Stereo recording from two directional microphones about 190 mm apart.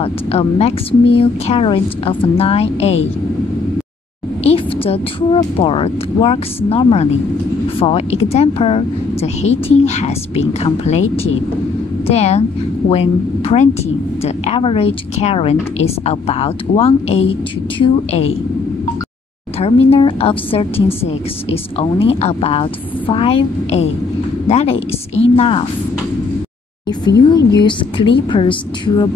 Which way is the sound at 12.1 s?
35° left (ahead or behind).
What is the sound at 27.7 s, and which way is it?
A woman's voice, 25° left (ahead or behind).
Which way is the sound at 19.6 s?
30° left (ahead or behind).